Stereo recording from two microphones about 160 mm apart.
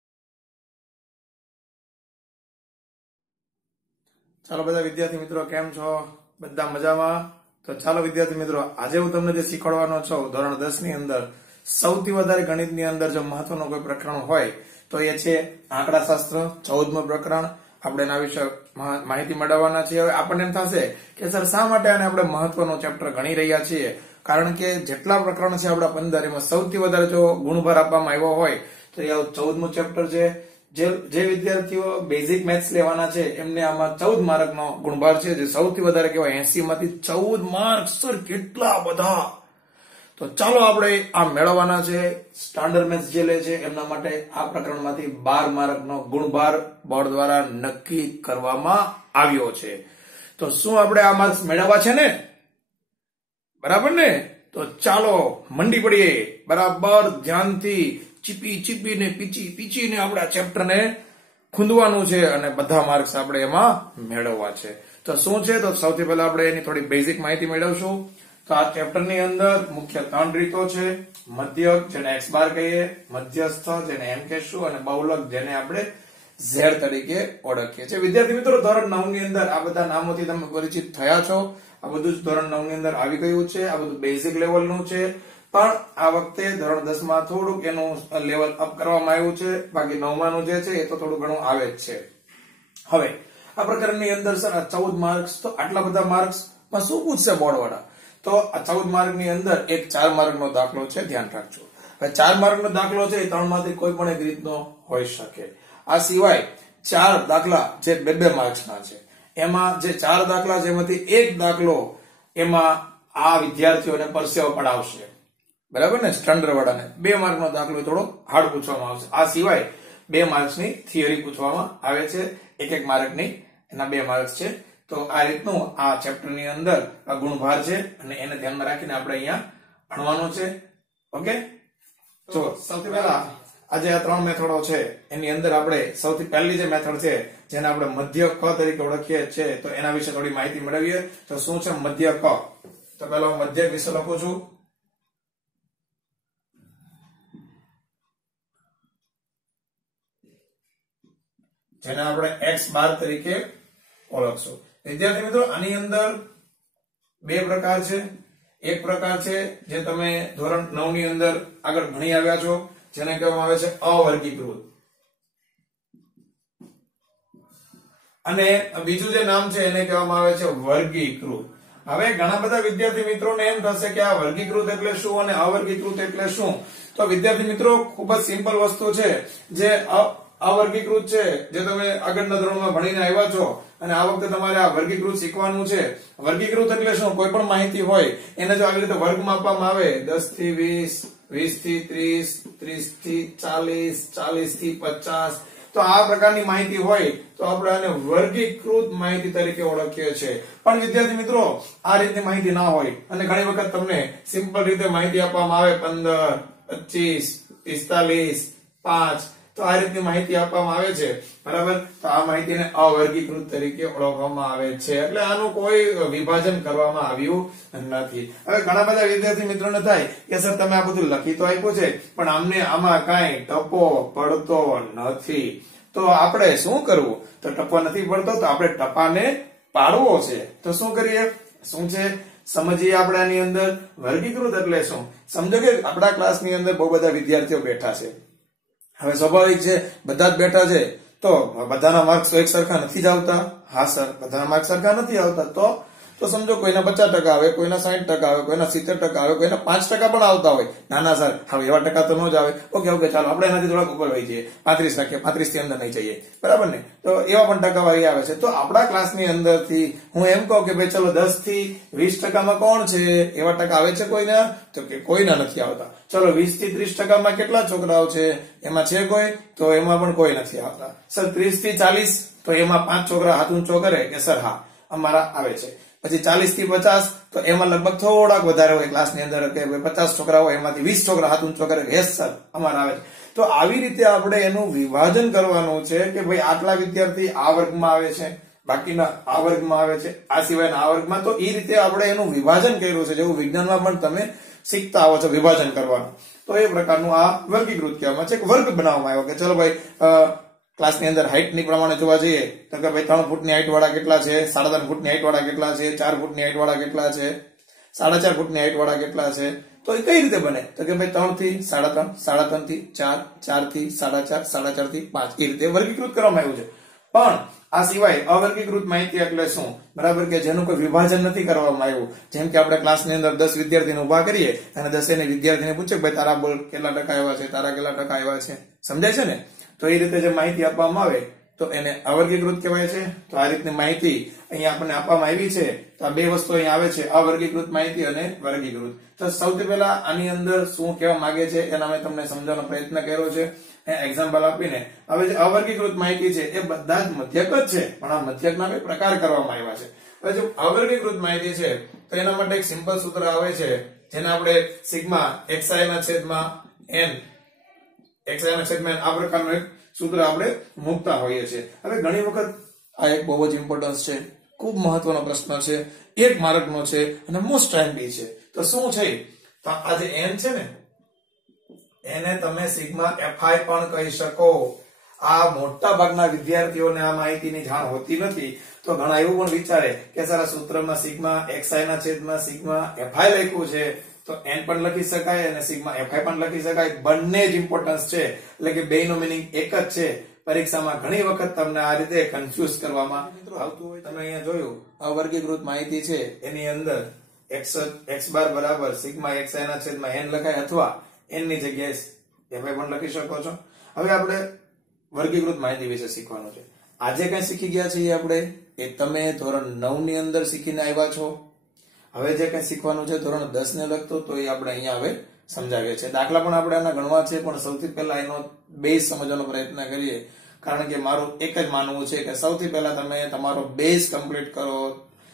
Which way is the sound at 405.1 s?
20° right (ahead or behind).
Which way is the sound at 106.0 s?
15° right (ahead or behind).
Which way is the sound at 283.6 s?
15° right (ahead or behind).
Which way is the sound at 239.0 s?
20° right (ahead or behind).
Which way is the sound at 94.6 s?
15° right (ahead or behind).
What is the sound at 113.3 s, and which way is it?
A man's voice, centre (ahead or behind).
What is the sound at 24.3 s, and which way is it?
A man's voice, 20° right (ahead or behind).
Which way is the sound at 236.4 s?
15° right (ahead or behind).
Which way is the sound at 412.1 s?
20° right (ahead or behind).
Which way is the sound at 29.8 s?
10° right (ahead or behind).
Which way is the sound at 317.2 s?
15° right (ahead or behind).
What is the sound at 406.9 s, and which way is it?
Speech, 25° right (ahead or behind).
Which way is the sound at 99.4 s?
20° right (ahead or behind).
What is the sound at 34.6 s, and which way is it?
A man's voice, 10° right (ahead or behind).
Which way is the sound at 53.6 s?
10° right (ahead or behind).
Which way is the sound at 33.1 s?
Centre (ahead or behind).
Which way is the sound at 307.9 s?
25° right (ahead or behind).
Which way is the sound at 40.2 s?
10° right (ahead or behind).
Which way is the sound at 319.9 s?
20° right (ahead or behind).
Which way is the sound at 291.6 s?
20° right (ahead or behind).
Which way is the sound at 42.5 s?
Centre (ahead or behind).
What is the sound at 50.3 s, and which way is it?
Speech, 10° right (ahead or behind).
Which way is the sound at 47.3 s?
10° right (ahead or behind).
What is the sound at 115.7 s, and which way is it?
Speech, 10° right (ahead or behind).